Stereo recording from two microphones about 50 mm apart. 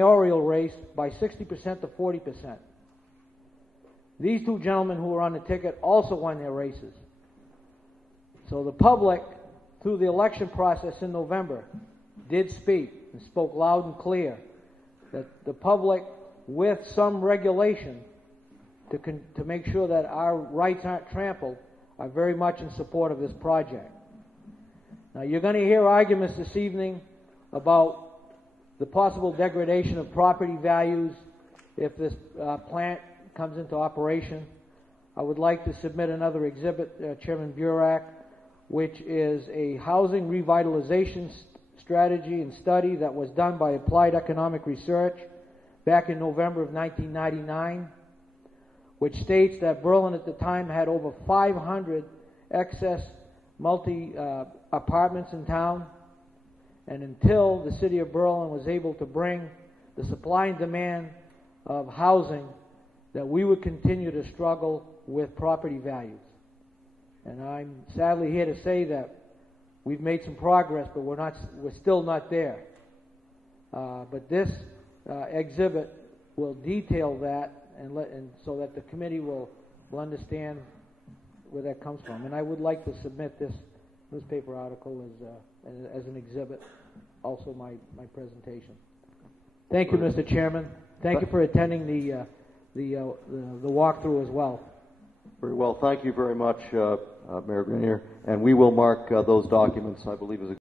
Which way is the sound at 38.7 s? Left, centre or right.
Left.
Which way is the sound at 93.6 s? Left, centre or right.
Left.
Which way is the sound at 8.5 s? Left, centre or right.
Left.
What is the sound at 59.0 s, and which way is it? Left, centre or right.
A man's voice, centre.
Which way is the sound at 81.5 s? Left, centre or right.
Left.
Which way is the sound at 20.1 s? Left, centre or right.
Left.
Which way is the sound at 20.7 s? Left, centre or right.
Left.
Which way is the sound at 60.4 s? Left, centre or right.
Left.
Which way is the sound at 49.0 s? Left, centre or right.
Left.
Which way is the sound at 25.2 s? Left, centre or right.
Left.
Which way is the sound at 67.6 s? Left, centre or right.
Left.